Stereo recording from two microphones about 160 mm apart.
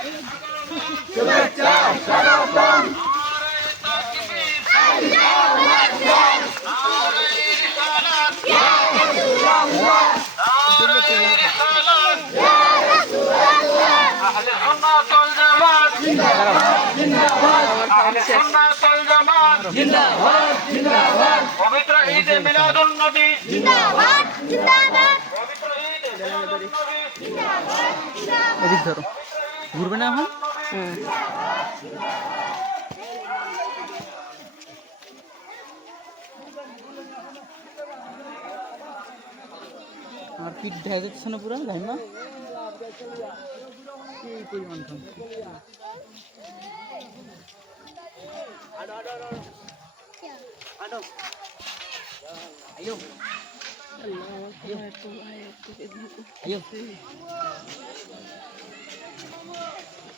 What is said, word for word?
শুভেচ্ছা স্বাগতম পবিত্র ঈদে মিলাদুন নবী জিন্দাবাদ জিন্দাবাদ পবিত্র ঈদে মিলাদুন নবী জিন্দাবাদ জিন্দাবাদ এদিক ধরো ঘুরবে না এখন আর পিঠ ঢেকে যাচ্ছে না পুরো ভাইমা এই পরিমাণ খাম আডো আডো আডো আডো আয়ো अल्लाह तो आए तो इधर को आयो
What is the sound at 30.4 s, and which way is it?
Speech, 10° left (ahead or behind).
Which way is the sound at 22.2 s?
50° left (ahead or behind).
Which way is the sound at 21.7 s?
55° left (ahead or behind).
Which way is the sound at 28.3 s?
65° left (ahead or behind).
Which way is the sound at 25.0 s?
45° left (ahead or behind).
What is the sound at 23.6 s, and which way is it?
Speech, 20° left (ahead or behind).